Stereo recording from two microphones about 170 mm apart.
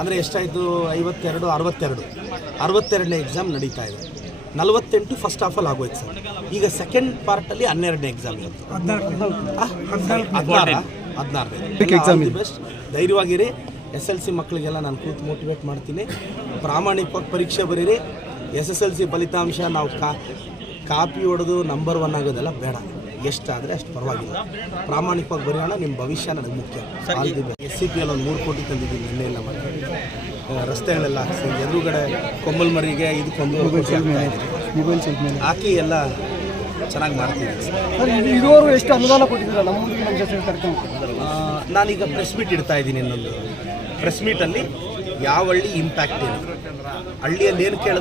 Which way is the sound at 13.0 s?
40° left (ahead or behind).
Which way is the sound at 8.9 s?
25° left (ahead or behind).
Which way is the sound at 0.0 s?
30° left (ahead or behind).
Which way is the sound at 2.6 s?
30° left (ahead or behind).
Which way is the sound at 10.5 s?
10° left (ahead or behind).